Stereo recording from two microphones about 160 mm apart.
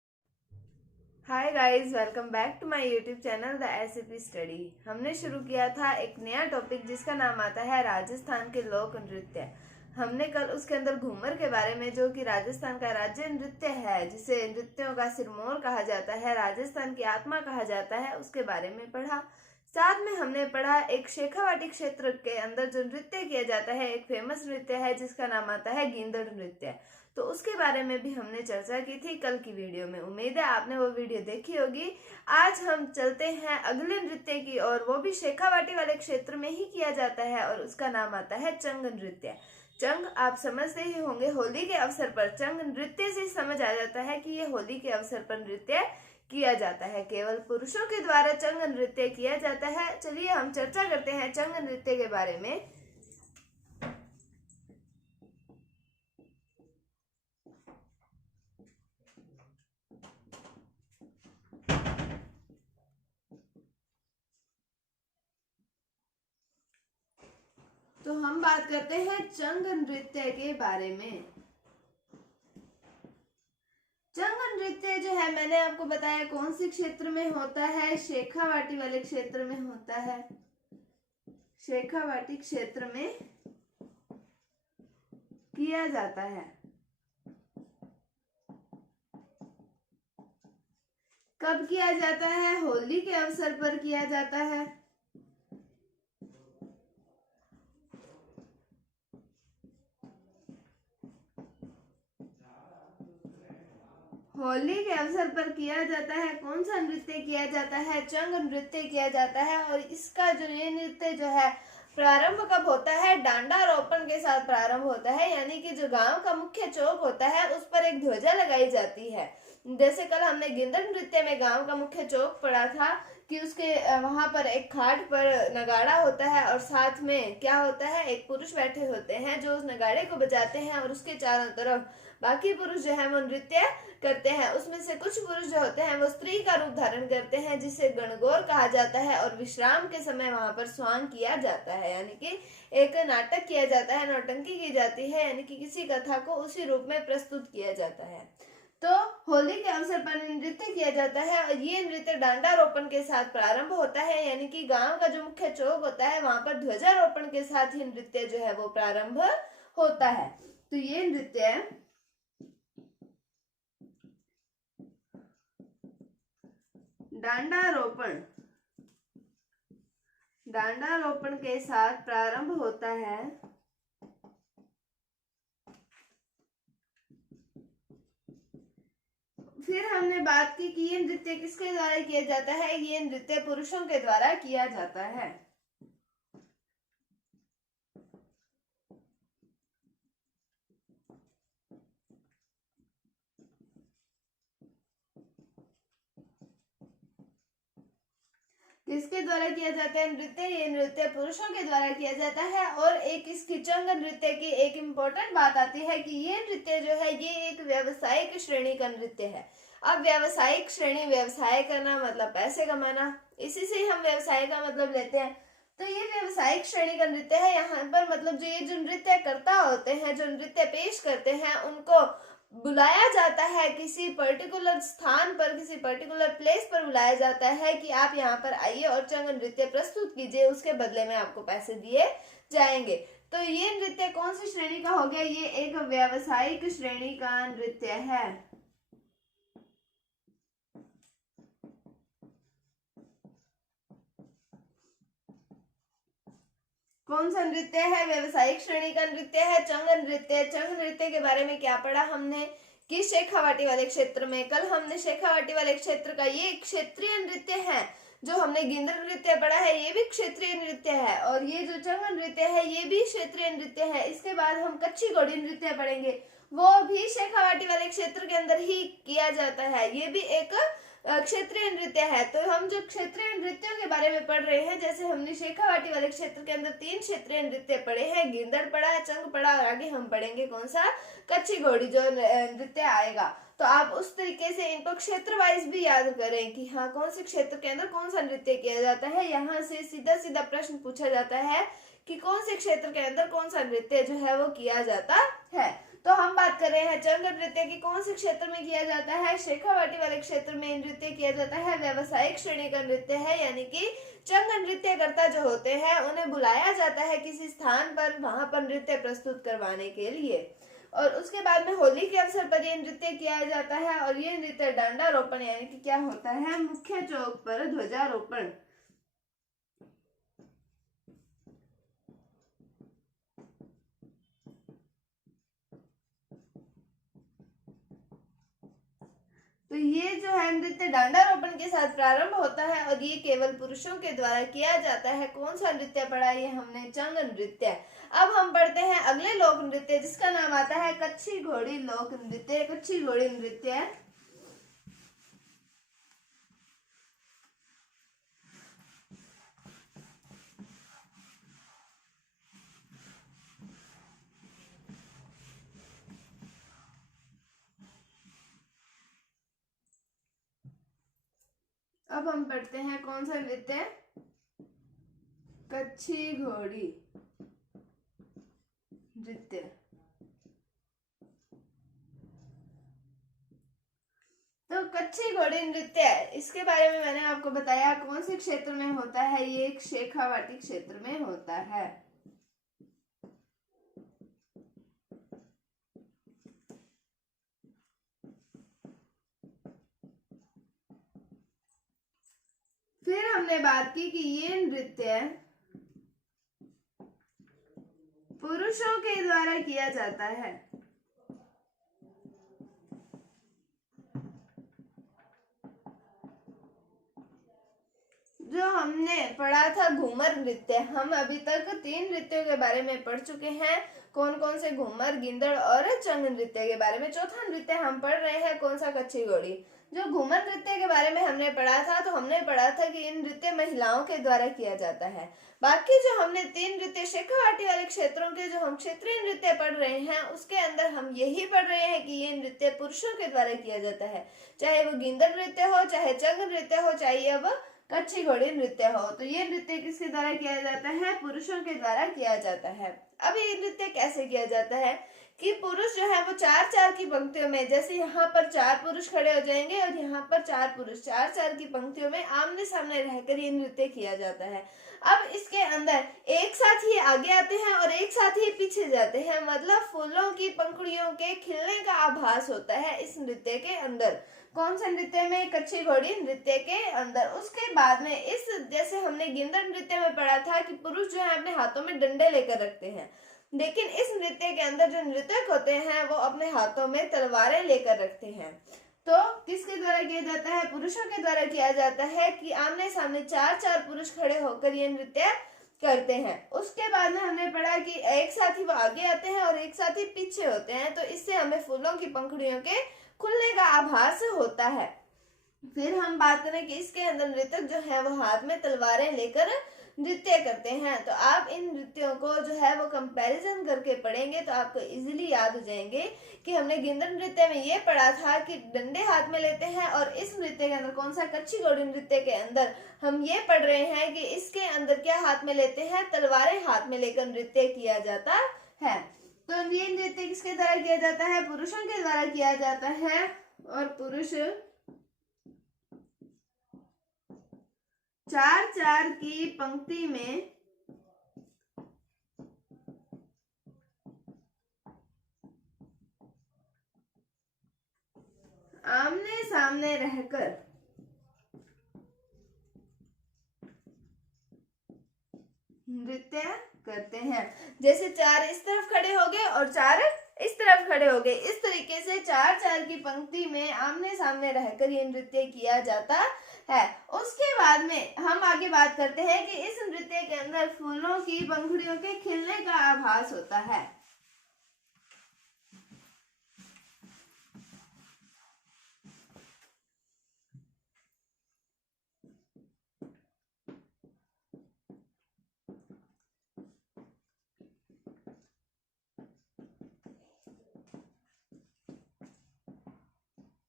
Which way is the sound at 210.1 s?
30° left (ahead or behind).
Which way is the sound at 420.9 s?
30° left (ahead or behind).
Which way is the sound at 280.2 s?
40° left (ahead or behind).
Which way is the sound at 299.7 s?
40° left (ahead or behind).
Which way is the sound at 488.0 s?
35° left (ahead or behind).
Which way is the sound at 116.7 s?
35° left (ahead or behind).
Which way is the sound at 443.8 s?
35° left (ahead or behind).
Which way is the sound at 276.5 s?
40° left (ahead or behind).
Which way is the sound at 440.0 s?
15° left (ahead or behind).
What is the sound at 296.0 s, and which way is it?
A woman's voice, 20° left (ahead or behind).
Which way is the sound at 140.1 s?
35° left (ahead or behind).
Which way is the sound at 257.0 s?
30° left (ahead or behind).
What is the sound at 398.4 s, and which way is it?
A woman's voice, 15° left (ahead or behind).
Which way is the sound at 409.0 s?
15° left (ahead or behind).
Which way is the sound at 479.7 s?
20° left (ahead or behind).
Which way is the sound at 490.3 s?
30° left (ahead or behind).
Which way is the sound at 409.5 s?
30° left (ahead or behind).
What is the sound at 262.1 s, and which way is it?
A woman's voice, 30° left (ahead or behind).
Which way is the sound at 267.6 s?
35° left (ahead or behind).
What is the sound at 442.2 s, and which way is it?
A woman's voice, 30° left (ahead or behind).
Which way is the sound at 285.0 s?
35° left (ahead or behind).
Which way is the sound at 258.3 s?
30° left (ahead or behind).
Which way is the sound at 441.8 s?
15° left (ahead or behind).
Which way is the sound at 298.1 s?
35° left (ahead or behind).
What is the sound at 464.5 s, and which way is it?
A woman's voice, 20° left (ahead or behind).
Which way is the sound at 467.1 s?
20° left (ahead or behind).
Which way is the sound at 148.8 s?
20° left (ahead or behind).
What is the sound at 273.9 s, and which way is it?
A woman's voice, 30° left (ahead or behind).